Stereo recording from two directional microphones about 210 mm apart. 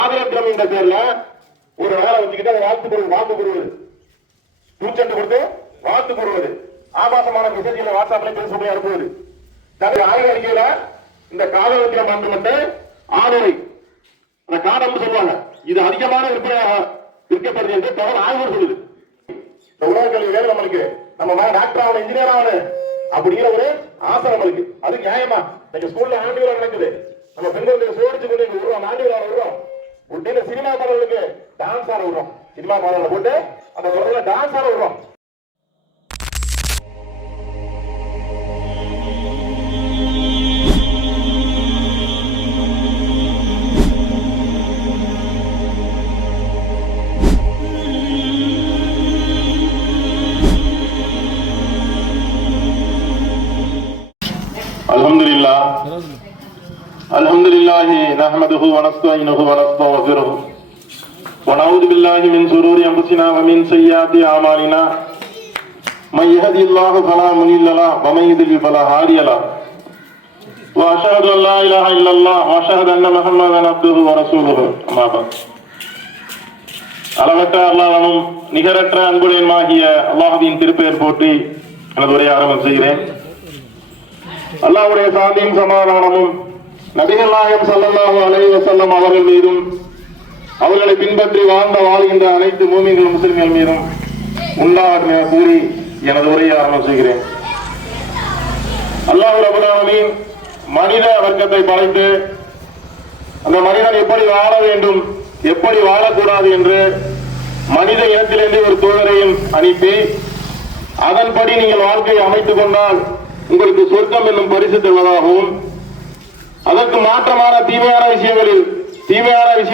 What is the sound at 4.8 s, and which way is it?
A man's voice, 45° right (ahead or behind).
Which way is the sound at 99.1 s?
35° right (ahead or behind).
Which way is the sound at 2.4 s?
40° right (ahead or behind).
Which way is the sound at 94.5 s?
50° right (ahead or behind).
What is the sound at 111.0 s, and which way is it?
A man's voice, 35° right (ahead or behind).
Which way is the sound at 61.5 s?
35° right (ahead or behind).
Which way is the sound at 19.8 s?
45° right (ahead or behind).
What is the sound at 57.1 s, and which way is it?
A man's voice, 30° right (ahead or behind).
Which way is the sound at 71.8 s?
35° right (ahead or behind).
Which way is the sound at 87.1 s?
50° right (ahead or behind).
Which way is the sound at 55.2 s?
30° right (ahead or behind).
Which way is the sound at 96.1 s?
50° right (ahead or behind).